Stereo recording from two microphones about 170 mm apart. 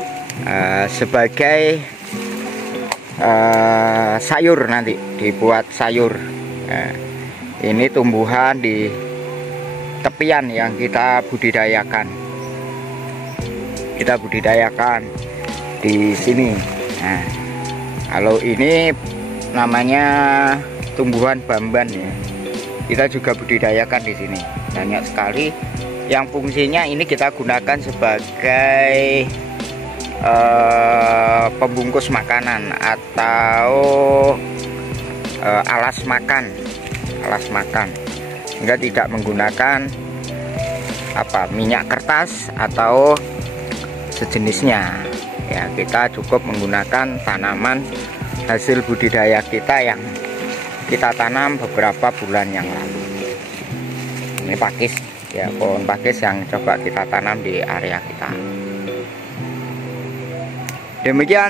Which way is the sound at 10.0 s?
5° right (ahead or behind).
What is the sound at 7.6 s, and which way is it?
Speech, 5° left (ahead or behind).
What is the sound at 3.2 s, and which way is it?
Speech, 15° left (ahead or behind).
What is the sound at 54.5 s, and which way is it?
Speech, 25° left (ahead or behind).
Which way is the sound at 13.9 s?
5° right (ahead or behind).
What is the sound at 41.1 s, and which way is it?
Speech, 10° left (ahead or behind).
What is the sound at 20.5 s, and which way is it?
Speech, 5° right (ahead or behind).